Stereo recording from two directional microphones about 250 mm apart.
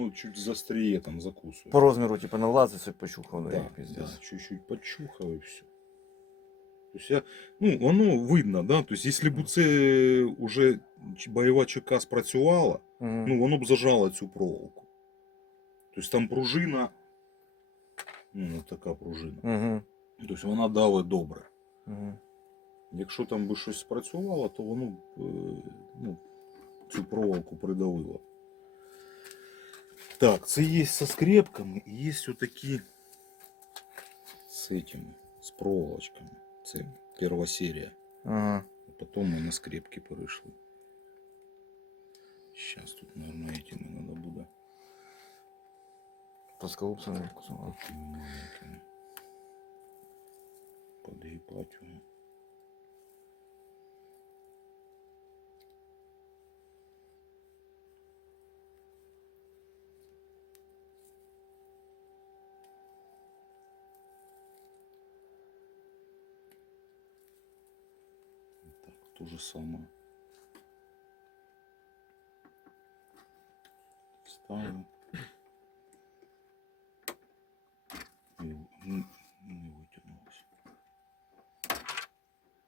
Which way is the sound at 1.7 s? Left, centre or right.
Centre.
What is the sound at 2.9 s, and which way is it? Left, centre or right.
Speech, centre.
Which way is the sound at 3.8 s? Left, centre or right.
Centre.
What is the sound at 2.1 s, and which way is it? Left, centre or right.
A man's voice, right.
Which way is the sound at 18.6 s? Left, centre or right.
Right.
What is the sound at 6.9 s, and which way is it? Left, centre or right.
A man's voice, right.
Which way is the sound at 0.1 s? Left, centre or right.
Right.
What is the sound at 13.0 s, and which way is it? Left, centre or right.
Speech, centre.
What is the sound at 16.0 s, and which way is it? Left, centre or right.
A man's voice, right.